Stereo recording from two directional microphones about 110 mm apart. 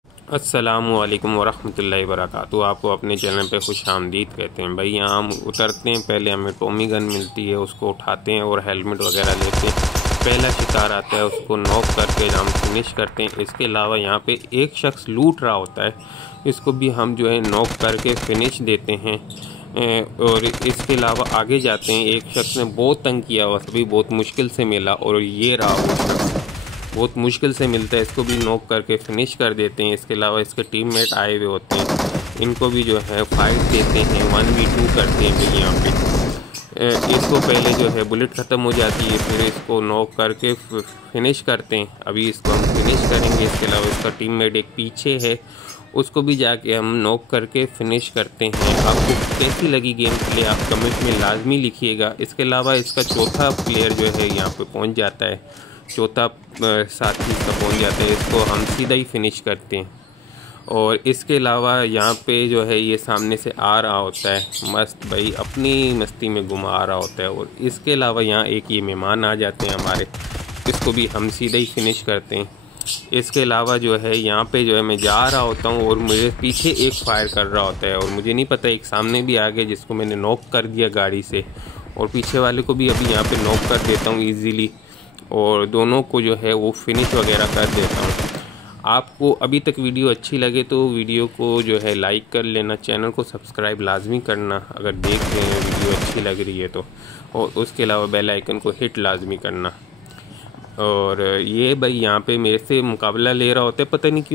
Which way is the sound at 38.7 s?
Centre (ahead or behind).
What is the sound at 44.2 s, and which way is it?
Speech, 40° left (ahead or behind).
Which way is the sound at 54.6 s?
35° left (ahead or behind).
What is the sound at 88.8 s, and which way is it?
Speech, 35° left (ahead or behind).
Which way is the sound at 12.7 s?
40° left (ahead or behind).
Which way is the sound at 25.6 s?
Centre (ahead or behind).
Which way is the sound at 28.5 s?
35° left (ahead or behind).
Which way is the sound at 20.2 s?
Centre (ahead or behind).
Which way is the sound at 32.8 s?
30° left (ahead or behind).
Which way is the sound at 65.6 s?
35° left (ahead or behind).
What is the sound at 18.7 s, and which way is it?
Speech, 45° left (ahead or behind).